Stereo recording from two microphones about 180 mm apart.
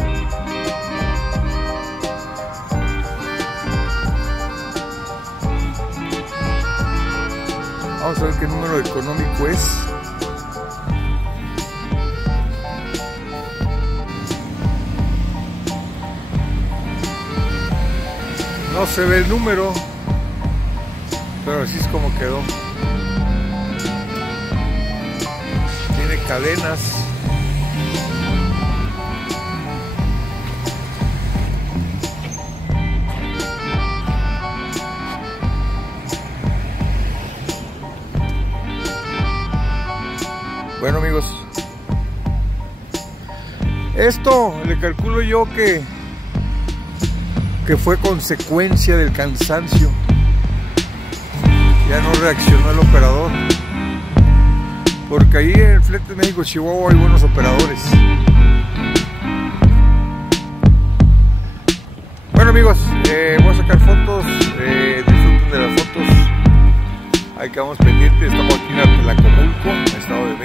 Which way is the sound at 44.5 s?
5° right (ahead or behind).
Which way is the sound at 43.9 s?
25° right (ahead or behind).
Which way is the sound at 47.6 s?
20° right (ahead or behind).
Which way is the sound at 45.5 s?
20° right (ahead or behind).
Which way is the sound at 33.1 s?
Centre (ahead or behind).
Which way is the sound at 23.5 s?
Centre (ahead or behind).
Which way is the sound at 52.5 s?
Centre (ahead or behind).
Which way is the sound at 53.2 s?
Centre (ahead or behind).